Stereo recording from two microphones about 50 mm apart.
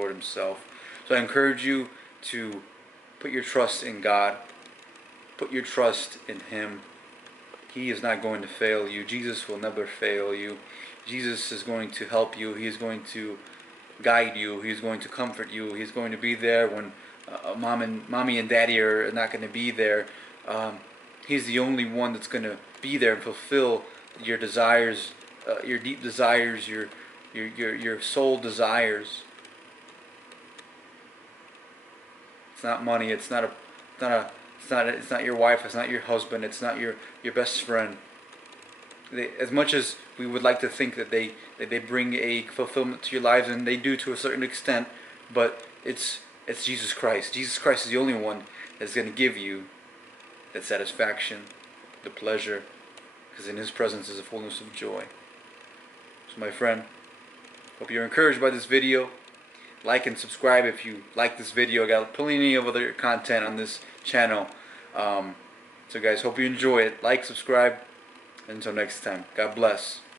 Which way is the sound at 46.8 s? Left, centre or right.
Left.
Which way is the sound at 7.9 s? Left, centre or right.
Left.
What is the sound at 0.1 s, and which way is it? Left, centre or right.
Speech, left.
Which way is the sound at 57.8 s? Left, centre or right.
Left.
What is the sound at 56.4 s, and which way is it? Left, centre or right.
Speech, left.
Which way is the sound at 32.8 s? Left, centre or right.
Centre.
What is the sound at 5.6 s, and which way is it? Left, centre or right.
Speech, left.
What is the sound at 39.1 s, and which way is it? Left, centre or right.
Speech, centre.